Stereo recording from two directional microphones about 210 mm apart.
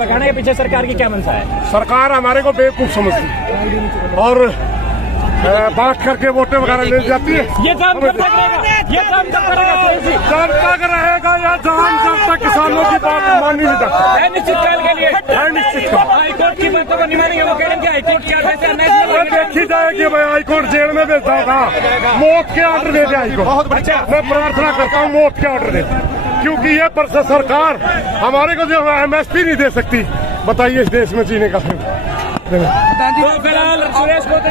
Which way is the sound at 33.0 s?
50° right (ahead or behind).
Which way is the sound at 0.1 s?
40° left (ahead or behind).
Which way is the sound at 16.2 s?
55° right (ahead or behind).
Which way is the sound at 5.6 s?
10° right (ahead or behind).